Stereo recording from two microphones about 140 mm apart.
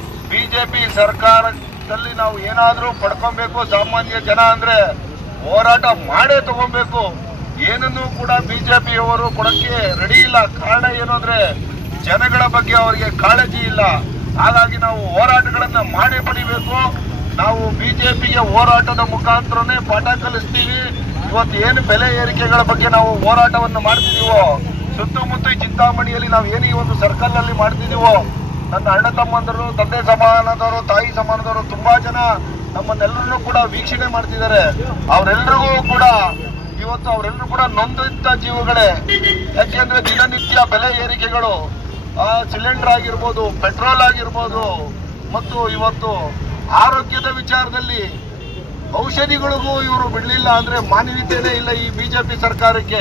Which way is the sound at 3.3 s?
15° left (ahead or behind).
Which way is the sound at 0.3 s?
15° left (ahead or behind).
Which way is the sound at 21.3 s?
20° left (ahead or behind).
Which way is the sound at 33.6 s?
20° left (ahead or behind).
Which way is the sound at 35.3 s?
25° left (ahead or behind).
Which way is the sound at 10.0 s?
15° left (ahead or behind).